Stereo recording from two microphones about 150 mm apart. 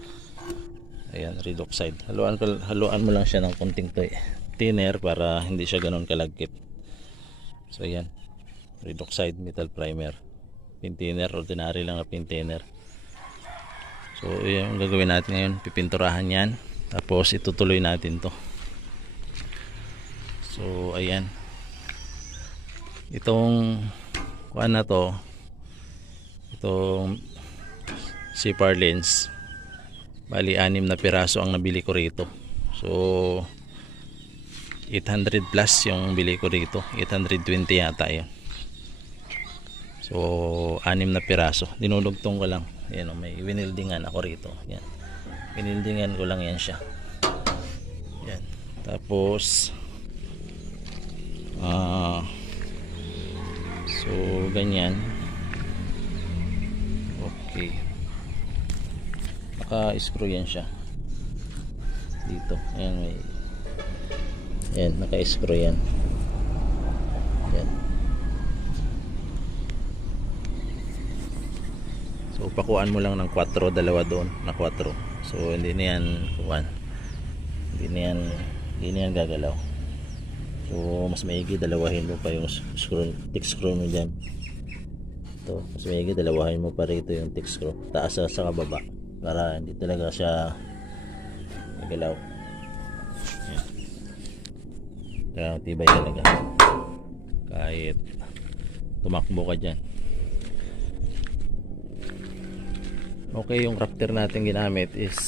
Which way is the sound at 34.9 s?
5° right (ahead or behind).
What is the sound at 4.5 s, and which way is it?
Speech, 10° right (ahead or behind).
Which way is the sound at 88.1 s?
10° right (ahead or behind).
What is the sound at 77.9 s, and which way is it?
Speech, 5° right (ahead or behind).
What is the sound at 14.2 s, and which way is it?
Speech, 5° left (ahead or behind).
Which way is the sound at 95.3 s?
Centre (ahead or behind).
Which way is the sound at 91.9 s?
15° left (ahead or behind).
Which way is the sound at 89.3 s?
20° left (ahead or behind).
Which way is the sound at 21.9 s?
20° right (ahead or behind).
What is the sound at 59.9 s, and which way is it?
Speech, 20° left (ahead or behind).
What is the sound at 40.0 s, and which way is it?
Speech, 15° left (ahead or behind).